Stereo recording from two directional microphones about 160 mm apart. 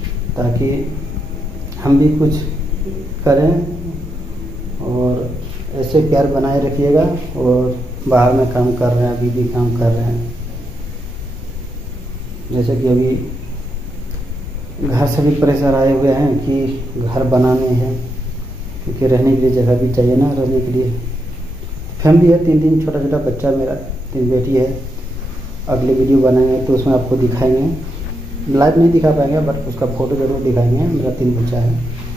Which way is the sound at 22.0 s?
20° right (ahead or behind).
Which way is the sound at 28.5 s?
20° right (ahead or behind).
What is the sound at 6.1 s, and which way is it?
A man's voice, 20° right (ahead or behind).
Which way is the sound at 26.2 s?
15° right (ahead or behind).